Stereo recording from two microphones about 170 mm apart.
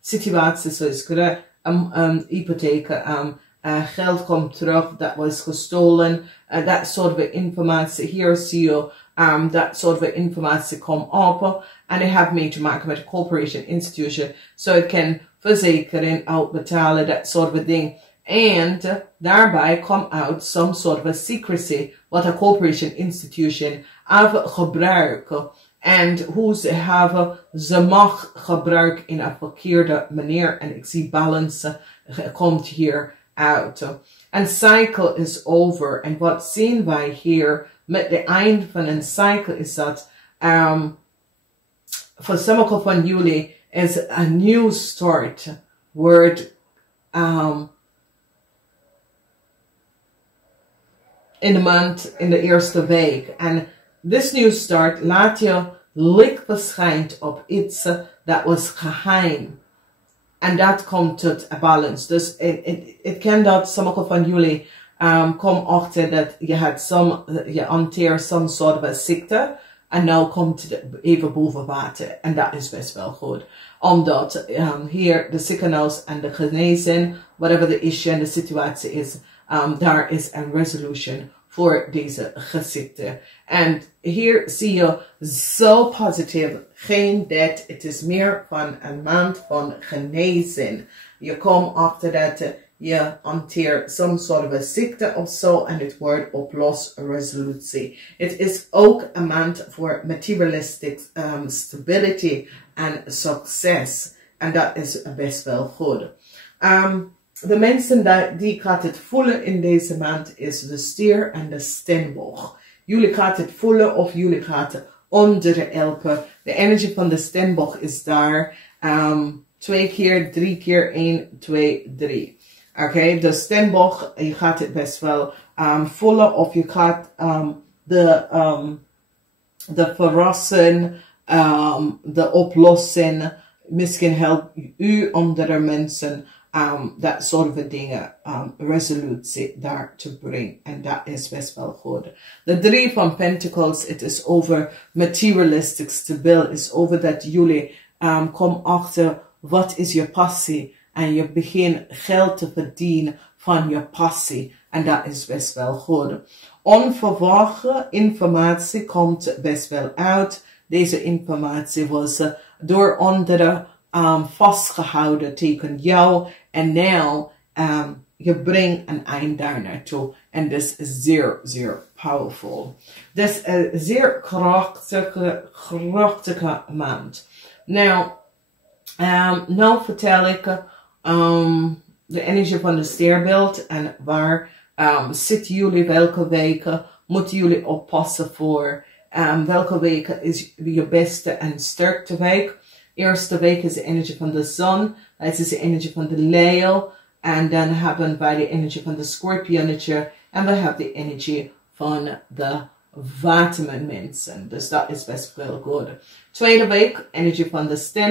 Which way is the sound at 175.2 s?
35° right (ahead or behind).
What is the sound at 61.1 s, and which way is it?
Speech, 35° right (ahead or behind).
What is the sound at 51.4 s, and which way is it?
Speech, 35° right (ahead or behind).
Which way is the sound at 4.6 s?
30° right (ahead or behind).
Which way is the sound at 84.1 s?
35° right (ahead or behind).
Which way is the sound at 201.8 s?
35° right (ahead or behind).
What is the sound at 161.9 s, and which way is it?
Speech, 45° right (ahead or behind).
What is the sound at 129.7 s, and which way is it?
Speech, 50° right (ahead or behind).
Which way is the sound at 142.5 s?
50° right (ahead or behind).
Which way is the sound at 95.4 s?
55° right (ahead or behind).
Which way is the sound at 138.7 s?
45° right (ahead or behind).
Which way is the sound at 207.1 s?
35° right (ahead or behind).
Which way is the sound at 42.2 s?
35° right (ahead or behind).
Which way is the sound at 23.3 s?
35° right (ahead or behind).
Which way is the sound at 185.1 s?
35° right (ahead or behind).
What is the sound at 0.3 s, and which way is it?
Speech, 35° right (ahead or behind).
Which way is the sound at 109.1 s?
55° right (ahead or behind).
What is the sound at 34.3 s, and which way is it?
Speech, 35° right (ahead or behind).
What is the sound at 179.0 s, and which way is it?
Speech, 35° right (ahead or behind).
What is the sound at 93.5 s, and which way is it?
Speech, 55° right (ahead or behind).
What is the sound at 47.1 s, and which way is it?
Speech, 35° right (ahead or behind).